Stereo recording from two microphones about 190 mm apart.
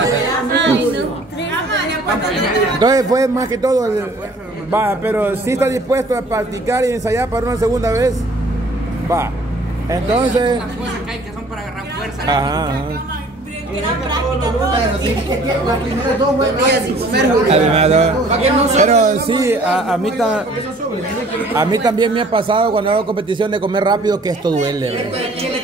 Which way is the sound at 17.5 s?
35° right (ahead or behind).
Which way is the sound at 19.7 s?
5° right (ahead or behind).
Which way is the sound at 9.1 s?
15° right (ahead or behind).